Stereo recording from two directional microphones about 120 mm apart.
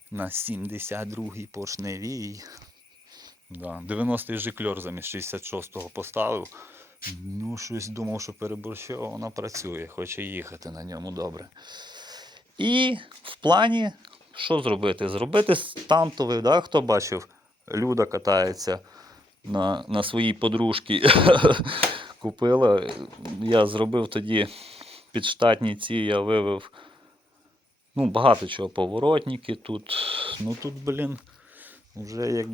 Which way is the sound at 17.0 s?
25° right (ahead or behind).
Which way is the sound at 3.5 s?
15° right (ahead or behind).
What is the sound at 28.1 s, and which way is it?
Speech, 45° right (ahead or behind).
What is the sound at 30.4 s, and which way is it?
Speech, 25° right (ahead or behind).